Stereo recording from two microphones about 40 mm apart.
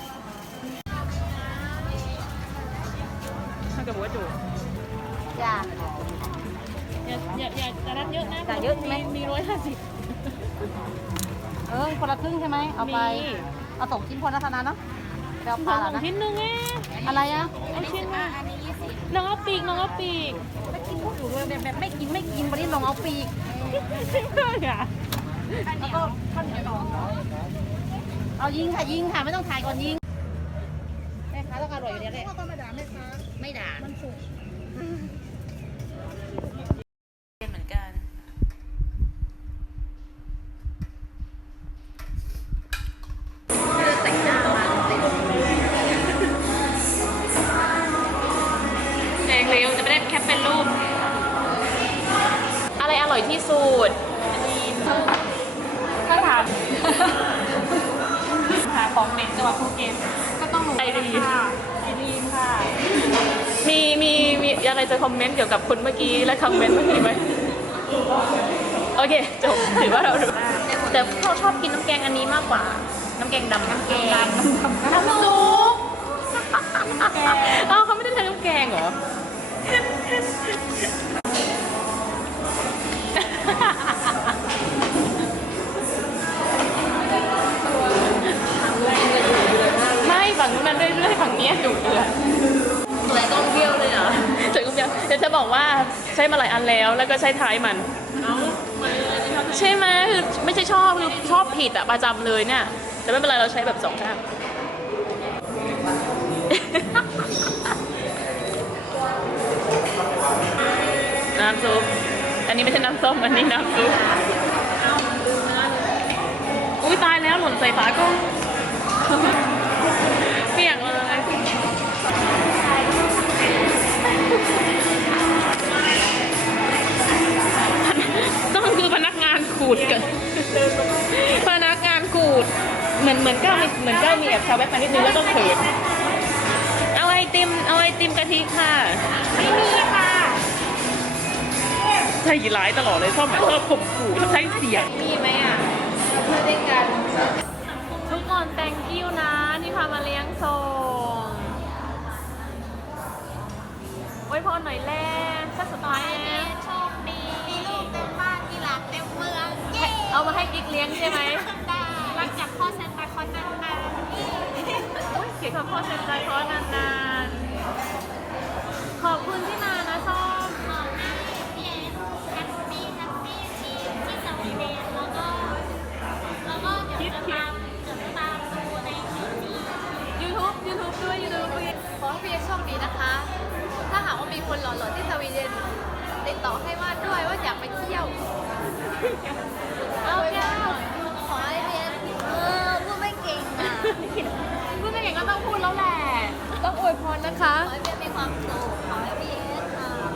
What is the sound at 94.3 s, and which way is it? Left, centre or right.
A woman's voice, centre.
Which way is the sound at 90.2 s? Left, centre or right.
Centre.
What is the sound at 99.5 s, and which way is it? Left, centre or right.
A woman's voice, centre.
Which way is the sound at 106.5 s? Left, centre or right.
Centre.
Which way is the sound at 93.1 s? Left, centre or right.
Left.